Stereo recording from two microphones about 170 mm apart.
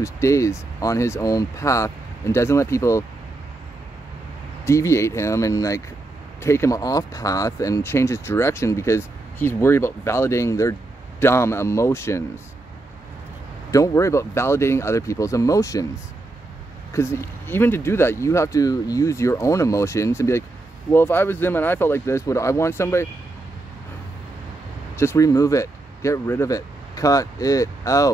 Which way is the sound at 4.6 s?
15° left (ahead or behind).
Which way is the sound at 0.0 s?
15° left (ahead or behind).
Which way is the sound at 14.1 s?
15° left (ahead or behind).